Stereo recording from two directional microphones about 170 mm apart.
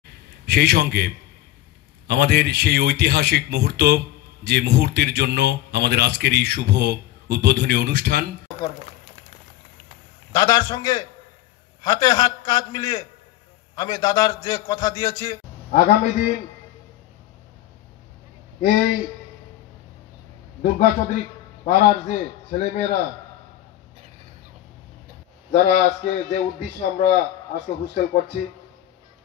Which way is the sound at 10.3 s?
20° left (ahead or behind).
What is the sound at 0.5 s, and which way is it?
A man's voice, 70° right (ahead or behind).